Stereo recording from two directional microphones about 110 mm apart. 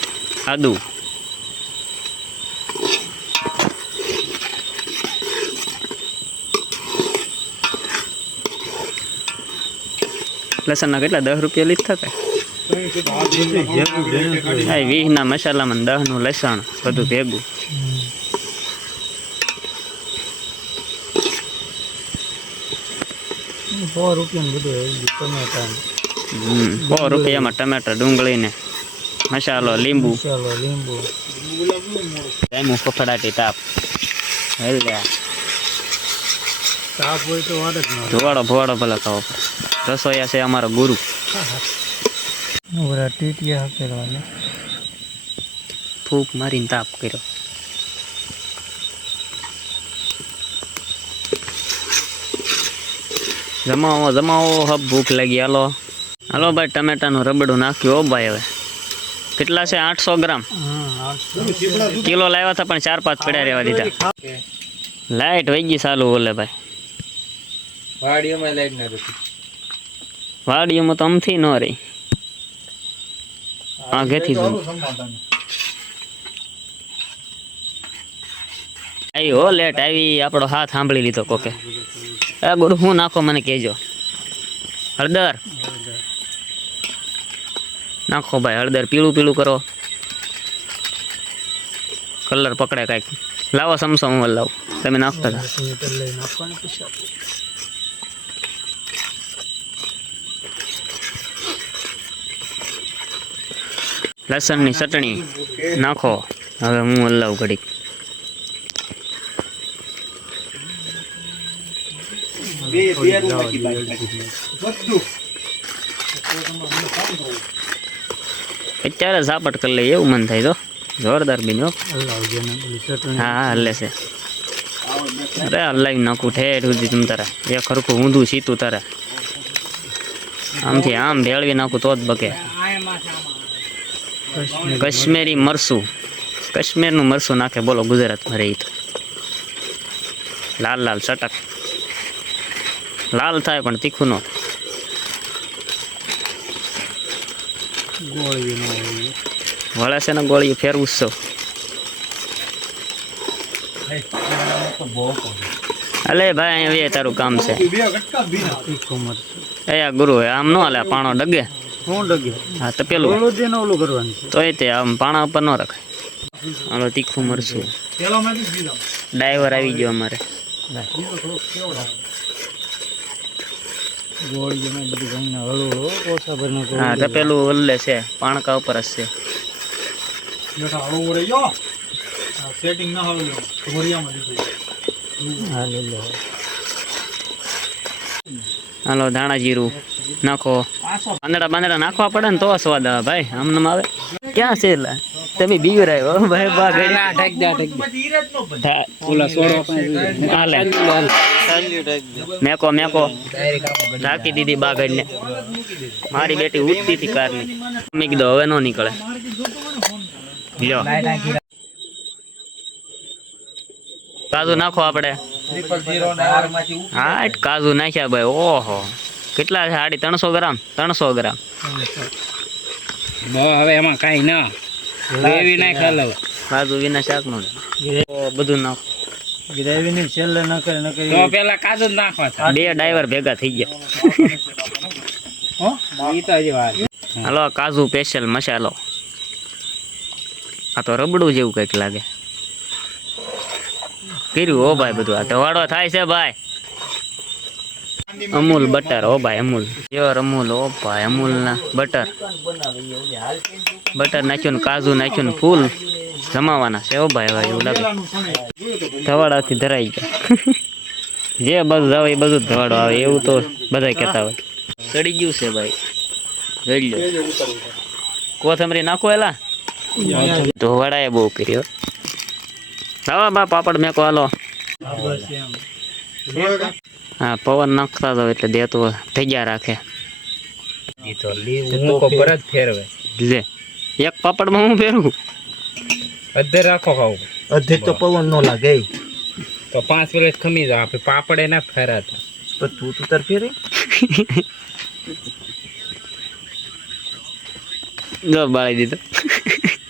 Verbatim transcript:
આદુ, લસણના કેટલા દસ રૂપિયા લીધા થાય વીસ ના મસાલામાં દસ નું લસણ બધું ભેગું. સો રૂપિયા બધું ટમેટા સો રૂપિયામાં ટમેટા ડુંગળી ને મસાલો લીંબુ લીંબુ લીંબુ ફફડાટી તાપ તાપ હોય તો વાત જ ન ધોવાડો ભોવાડો ભલે ખાવો પડે. રસોઈયા છે અમારો ગુરુ. ટીટિયા હકેલવાને ફૂંક મારીને તાપ કર્યો. જમાવો જમાવો હબ ભૂખ લાગી. હાલો હાલો ભાઈ ટમેટાનું રબડું નાખ્યું. ઓ ભાઈ હવે કેટલા છે? આઠસો ગ્રામ કિલો લાવ્યા હતા પણ ચાર પાંચ પડ્યા રહેવા દીધા. લાઈટ વહી ગઈ ચાલુ. ઓલે ભાઈ વાડીઓમાં લાઈટ ના હતી. વાડીઓમાં તો અમથી ન રહી. આગેથી આવી હો લેટ આવી. આપણો હાથ સાંભળી લીધો કોકે. એ ગુરુ હું નાખો મને કહેજો. હળદર નાખો ભાઈ. હળદર પીળું પીળું કરો. કલર પકડે કાંઈક. લાવો સમસો હું લાવું. તમે નાખતા હતા. લસણની ચટણી નાખો. હવે હું હલાવું ઘડીક. અત્યારે ઝાપટ કરી લે એવું મન થાય તો જોરદાર બીનો. હા હલે છે. અરે હલાવી નાખું ઠેઠ સુધી તમ તારા. એ ખરખું ઊંધું સીતું તારા. આમથી આમ ભેળવી નાખું તો જ બકે. કાશ્મીરી મરસું. કાશ્મીરનું મરસું નાખે બોલો ગુજરાતમાં રહી તો. લાલ લાલ ચટક. લાલ થાય પણ તીખું ન. વળે છે ને ગોળીઓ ફેરવું છો. અલે ભાઈ અહીંયા તારું કામ છે. એ ગુરુ આમ ન હાલે. પાણો ડગે. હા તો પેલું તો એ તે આમ પાણા ઉપર ન રખાય. હાલો તીખું મરશું. ડ્રાઈવર આવી ગયો અમારે. હા તો પેલું ઓલે છે પાણકા ઉપર જ છે. હાલો ધાણા જીરું નાખો. પાંદડા બાંદડા નાખવા પડે ને તો સ્વાદ આવે ભાઈ. આમને આવે ક્યાં છે એટલે તમે બીવ રહ્યો ભાઈ. બા ગડી મેકો મેકો ઢાંકી દીધી બા ગડી ને. મારી બેટી ઉઠતી હતી કાર ની. મેં કીધું હવે ન નીકળે. લ્યો કાજુ નાખો આપણે. હા કાજુ નાખ્યા ભાઈ. ઓહો કેટલા છે? સાડી ત્રણસો ગ્રામ. ત્રણસો ગ્રામ હવે એમાં કઈ ના કાજુ વિના શાક નું બધું નાખો. ગ્રેવી ની છેલ્લે ન કરે ન કરે તો પેલા કાજુ જ નાખવા. બે ડ્રાઈવર ભેગા થઈ ગયા. હો ઈ તો હજી વાર. હાલો કાજુ સ્પેશિયલ મસાલો. આ તો રબડું જેવું કઈક લાગે. કર્યું હો ભાઈ બધું. આ ધવાડો થાય છે ભાઈ. અમૂલ બટર. ઓ ભાઈ અમૂલ પ્યોર અમૂલ. ઓ ભાઈ અમૂલ ના બટર. બટર નાખ્યું ને કાજુ નાખ્યું ને ફૂલ જમાવાના છે. ઓ ભાઈ ભાઈ એવું લાગે ધવાડાથી ધરાઈ ગયા. જે બધું આવે એ બધું ધવાડો આવે એવું તો બધા કહેતા હોય. ચડી ગયું છે ભાઈ. જોઈ લો. કોથમરી નાખો એલા. ધોવાડા એ બહુ કર્યો. હા બા પાપડ મેકો હાલો. હા પવન નાખતા તો એટલે દેતો થઈ ગયા રાખે. એક પાપડ માં હું ફેરવું. અધે રાખો ખાવું. અધે તો પવન નો લાગે તો પાંચ વર્ષ ખમી જાવ. આપણે પાપડે ના ફેરાતા. તો તું તું તાર ફેરી જો બાળી દીધો.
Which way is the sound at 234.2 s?
10° left (ahead or behind).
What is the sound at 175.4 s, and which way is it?
Speech, 25° right (ahead or behind).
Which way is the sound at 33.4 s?
55° left (ahead or behind).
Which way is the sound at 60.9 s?
10° left (ahead or behind).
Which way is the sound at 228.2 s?
5° right (ahead or behind).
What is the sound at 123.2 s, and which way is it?
Speech, 10° right (ahead or behind).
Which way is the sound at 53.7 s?
10° right (ahead or behind).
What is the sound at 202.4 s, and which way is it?
A man's voice, 25° left (ahead or behind).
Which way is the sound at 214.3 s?
5° left (ahead or behind).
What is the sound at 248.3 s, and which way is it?
Speech, 5° right (ahead or behind).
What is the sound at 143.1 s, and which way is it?
Speech, 5° right (ahead or behind).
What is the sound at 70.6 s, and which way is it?
Speech, 5° left (ahead or behind).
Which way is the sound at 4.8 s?
20° left (ahead or behind).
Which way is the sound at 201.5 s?
35° left (ahead or behind).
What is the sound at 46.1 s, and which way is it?
Speech, 5° left (ahead or behind).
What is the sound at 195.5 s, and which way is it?
Speech, 35° left (ahead or behind).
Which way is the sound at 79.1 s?
5° left (ahead or behind).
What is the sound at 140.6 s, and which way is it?
Speech, 5° right (ahead or behind).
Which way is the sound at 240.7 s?
5° right (ahead or behind).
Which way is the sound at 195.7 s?
20° left (ahead or behind).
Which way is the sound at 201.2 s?
60° left (ahead or behind).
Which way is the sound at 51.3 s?
25° left (ahead or behind).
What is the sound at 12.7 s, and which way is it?
Speech, 35° left (ahead or behind).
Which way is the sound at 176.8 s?
10° left (ahead or behind).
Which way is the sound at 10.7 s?
Centre (ahead or behind).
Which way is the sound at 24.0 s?
40° right (ahead or behind).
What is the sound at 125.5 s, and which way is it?
Speech, 5° right (ahead or behind).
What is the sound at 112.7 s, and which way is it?
Speech, 10° left (ahead or behind).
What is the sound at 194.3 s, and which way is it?
Speech, 25° left (ahead or behind).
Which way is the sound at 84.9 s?
Centre (ahead or behind).